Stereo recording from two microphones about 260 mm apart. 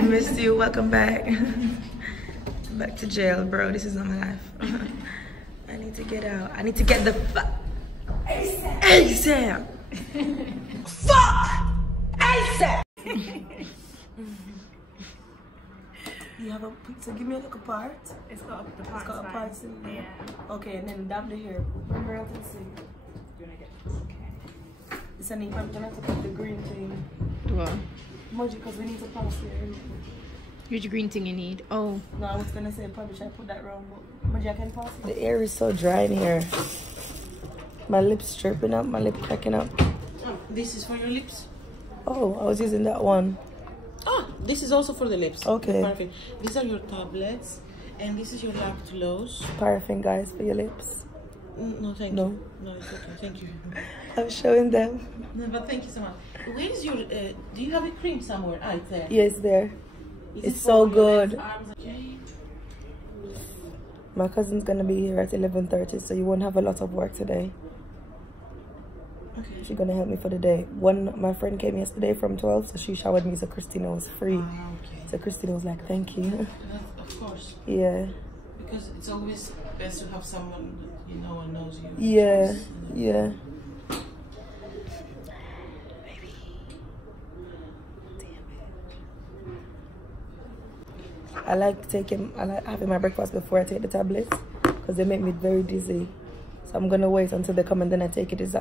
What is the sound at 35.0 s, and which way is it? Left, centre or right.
Speech, centre.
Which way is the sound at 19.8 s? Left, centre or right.
Centre.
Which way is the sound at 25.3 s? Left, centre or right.
Centre.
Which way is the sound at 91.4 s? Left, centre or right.
Centre.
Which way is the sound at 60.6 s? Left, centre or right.
Centre.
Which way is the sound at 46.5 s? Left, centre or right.
Left.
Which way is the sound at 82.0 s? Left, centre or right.
Centre.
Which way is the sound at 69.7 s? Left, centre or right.
Centre.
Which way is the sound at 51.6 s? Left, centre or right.
Left.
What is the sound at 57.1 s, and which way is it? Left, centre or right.
A woman's voice, left.